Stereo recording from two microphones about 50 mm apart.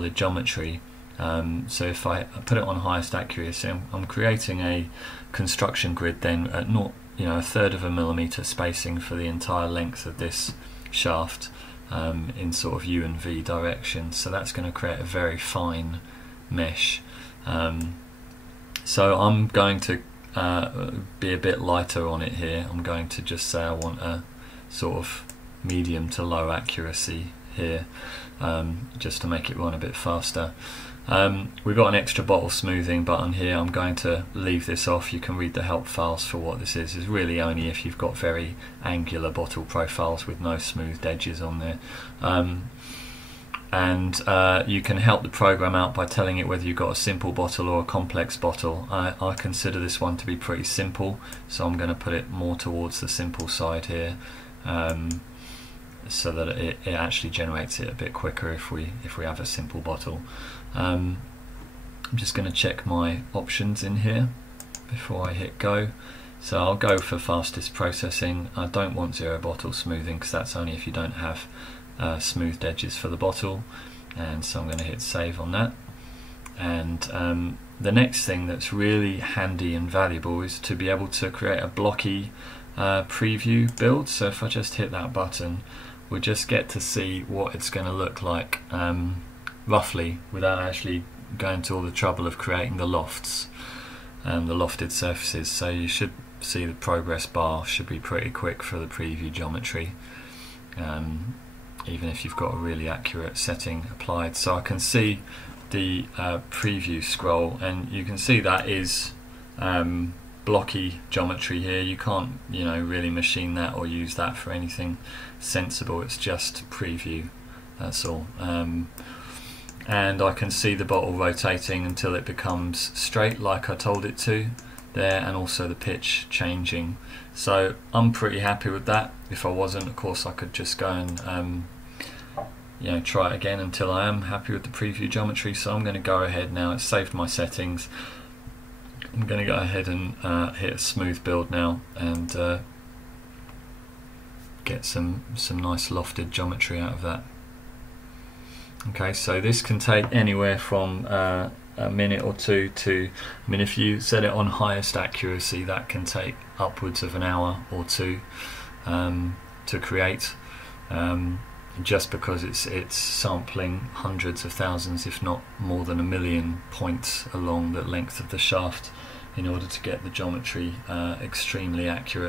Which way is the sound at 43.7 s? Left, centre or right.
Centre.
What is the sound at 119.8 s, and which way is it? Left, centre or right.
Speech, centre.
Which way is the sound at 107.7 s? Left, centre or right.
Centre.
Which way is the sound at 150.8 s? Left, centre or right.
Centre.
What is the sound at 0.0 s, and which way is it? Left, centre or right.
Speech, centre.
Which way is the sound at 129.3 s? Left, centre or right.
Centre.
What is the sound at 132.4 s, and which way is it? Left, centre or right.
Speech, left.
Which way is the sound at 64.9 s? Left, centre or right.
Centre.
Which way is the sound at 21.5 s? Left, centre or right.
Centre.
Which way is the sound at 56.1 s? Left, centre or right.
Centre.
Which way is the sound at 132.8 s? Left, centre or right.
Centre.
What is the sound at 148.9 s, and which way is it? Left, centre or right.
Speech, centre.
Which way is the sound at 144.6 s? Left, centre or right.
Centre.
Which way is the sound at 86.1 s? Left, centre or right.
Centre.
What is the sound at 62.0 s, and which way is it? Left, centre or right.
Speech, centre.